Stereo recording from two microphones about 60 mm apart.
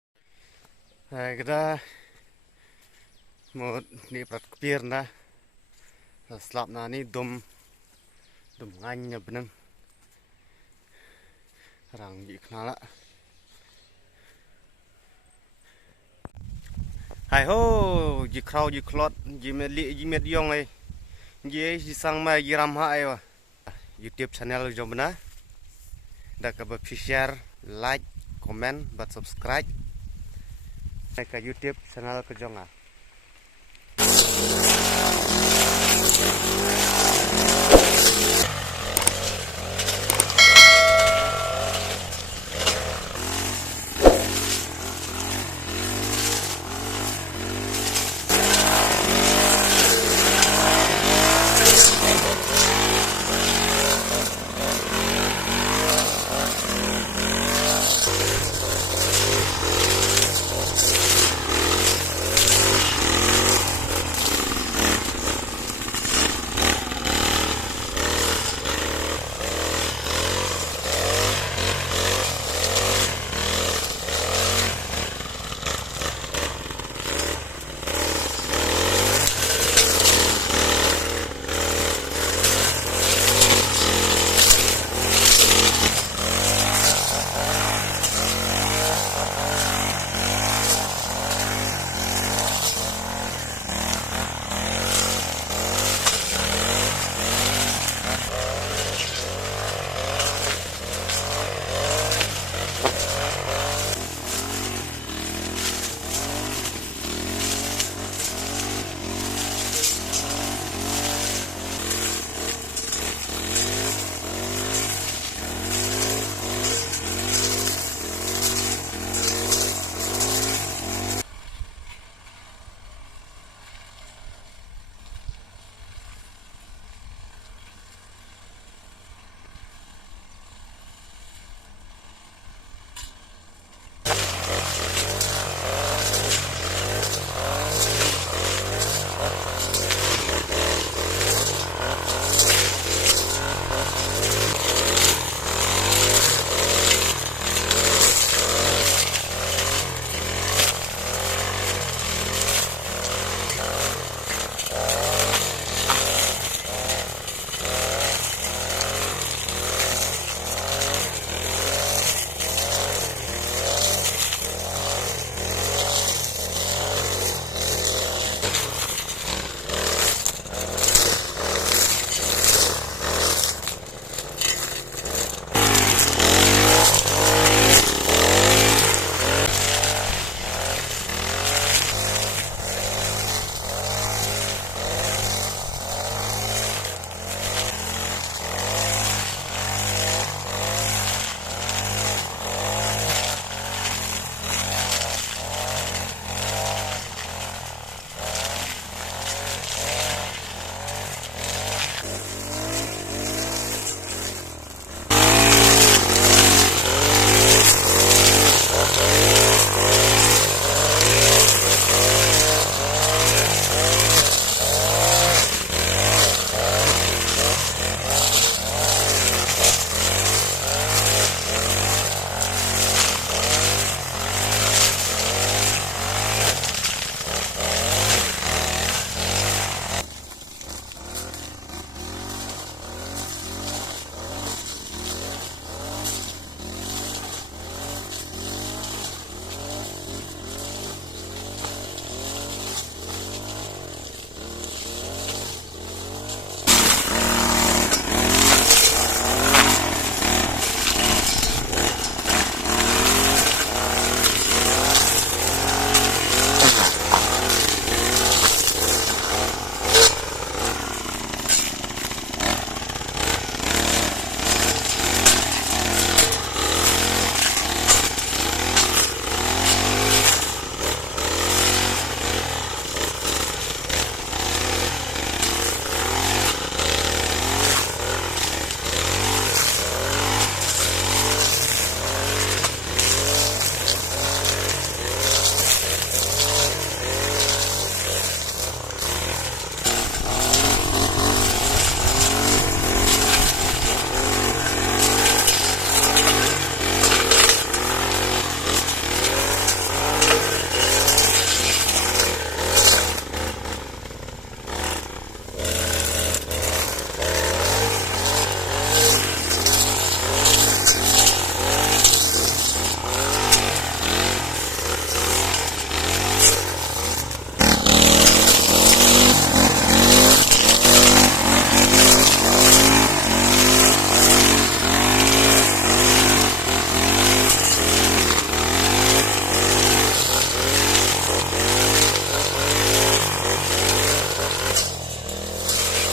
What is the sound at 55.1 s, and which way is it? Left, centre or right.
Vehicle, right.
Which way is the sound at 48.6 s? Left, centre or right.
Left.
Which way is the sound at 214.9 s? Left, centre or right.
Right.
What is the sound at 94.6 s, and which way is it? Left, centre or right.
Vehicle, right.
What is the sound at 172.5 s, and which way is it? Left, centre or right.
Vehicle, left.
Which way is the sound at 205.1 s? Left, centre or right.
Right.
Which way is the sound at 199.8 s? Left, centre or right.
Centre.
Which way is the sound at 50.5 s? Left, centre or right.
Centre.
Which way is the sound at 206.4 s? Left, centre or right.
Centre.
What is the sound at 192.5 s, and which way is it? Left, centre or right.
Vehicle, left.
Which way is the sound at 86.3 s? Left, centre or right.
Right.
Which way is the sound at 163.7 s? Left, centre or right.
Right.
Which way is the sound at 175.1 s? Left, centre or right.
Left.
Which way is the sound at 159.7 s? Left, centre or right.
Right.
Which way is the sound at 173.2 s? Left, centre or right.
Left.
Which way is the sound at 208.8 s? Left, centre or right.
Centre.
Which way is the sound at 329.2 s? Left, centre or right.
Right.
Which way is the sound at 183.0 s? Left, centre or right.
Right.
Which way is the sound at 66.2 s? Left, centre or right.
Right.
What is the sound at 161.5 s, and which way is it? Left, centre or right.
Vehicle, right.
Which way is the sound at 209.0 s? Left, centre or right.
Centre.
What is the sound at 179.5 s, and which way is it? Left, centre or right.
Vehicle, centre.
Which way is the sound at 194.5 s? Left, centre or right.
Left.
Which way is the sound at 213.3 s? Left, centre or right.
Right.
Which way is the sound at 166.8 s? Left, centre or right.
Right.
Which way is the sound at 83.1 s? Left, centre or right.
Centre.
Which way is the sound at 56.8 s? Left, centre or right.
Right.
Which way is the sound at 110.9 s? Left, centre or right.
Centre.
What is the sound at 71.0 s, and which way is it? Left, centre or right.
Vehicle, centre.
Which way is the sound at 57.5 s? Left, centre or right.
Right.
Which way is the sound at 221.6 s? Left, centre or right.
Right.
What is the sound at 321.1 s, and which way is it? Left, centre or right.
Vehicle, right.